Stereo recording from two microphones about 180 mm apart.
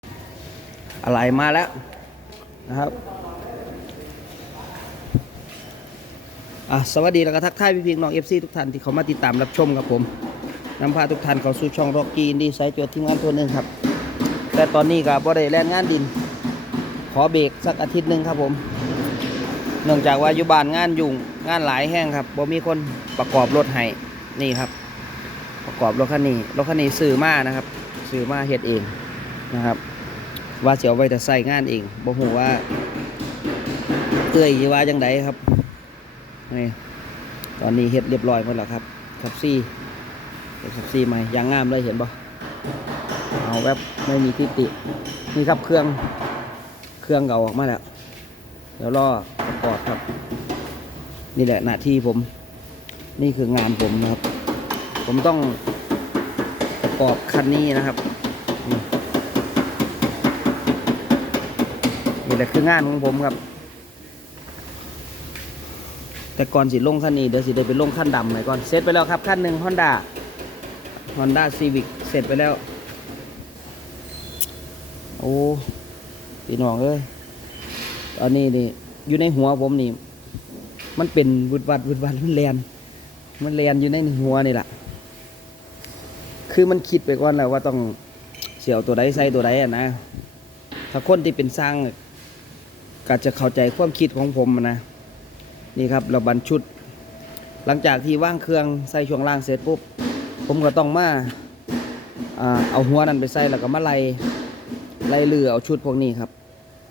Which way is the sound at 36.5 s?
55° left (ahead or behind).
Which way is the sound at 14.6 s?
Centre (ahead or behind).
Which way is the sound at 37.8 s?
40° left (ahead or behind).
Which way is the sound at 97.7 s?
35° left (ahead or behind).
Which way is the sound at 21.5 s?
Centre (ahead or behind).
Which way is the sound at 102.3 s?
25° left (ahead or behind).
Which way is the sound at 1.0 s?
Centre (ahead or behind).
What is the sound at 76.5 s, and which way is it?
Speech, 30° left (ahead or behind).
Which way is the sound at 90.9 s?
35° left (ahead or behind).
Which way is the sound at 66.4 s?
45° left (ahead or behind).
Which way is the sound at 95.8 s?
35° left (ahead or behind).